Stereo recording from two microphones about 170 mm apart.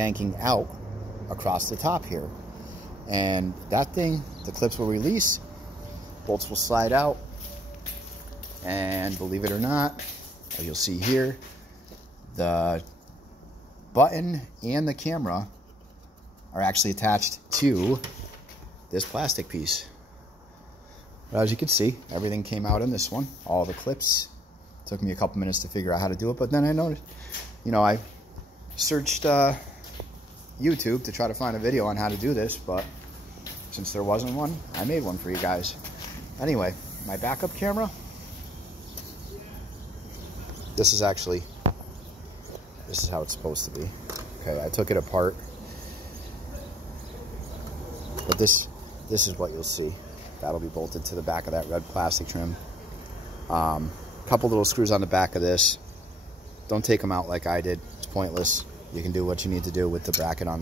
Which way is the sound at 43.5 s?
25° right (ahead or behind).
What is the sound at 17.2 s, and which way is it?
Speech, 20° right (ahead or behind).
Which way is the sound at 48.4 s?
50° right (ahead or behind).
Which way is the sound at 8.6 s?
10° right (ahead or behind).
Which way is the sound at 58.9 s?
20° right (ahead or behind).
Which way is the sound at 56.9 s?
Centre (ahead or behind).